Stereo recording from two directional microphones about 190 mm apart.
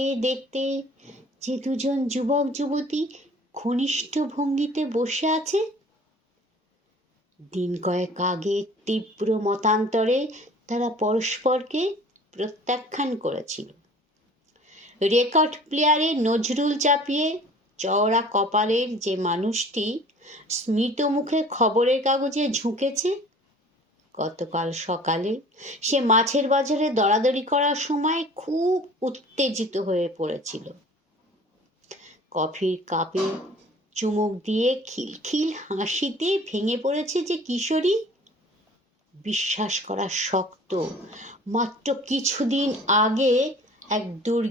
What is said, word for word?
দেখতে যে দুজন যুবক যুবতী ঘনিষ্ঠ ভঙ্গিতে বসে আছে। দিন কয়েক আগে তীব্র মতান্তরে তারা পরস্পরকে প্রত্যাখ্যান করেছিল। রেকর্ড প্লেয়ারে নজরুল চাপিয়ে চওড়া কপালের যে মানুষটি স্মিত মুখে খবরের কাগজে ঝুঁকেছে, গতকাল সকালে সে মাছের বাজারে দরাদরি করার সময় খুব উত্তেজিত হয়ে পড়েছিল। কফির কাপে চুমুক দিয়ে খিলখিল হাসিতে ভেঙে পড়েছে যে কিশোরী, বিশ্বাস করা শক্ত। মাত্র কিছুদিন আগে এক দুর্গ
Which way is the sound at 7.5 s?
35° right (ahead or behind).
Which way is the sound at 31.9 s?
40° right (ahead or behind).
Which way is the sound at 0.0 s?
35° right (ahead or behind).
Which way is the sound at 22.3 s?
40° right (ahead or behind).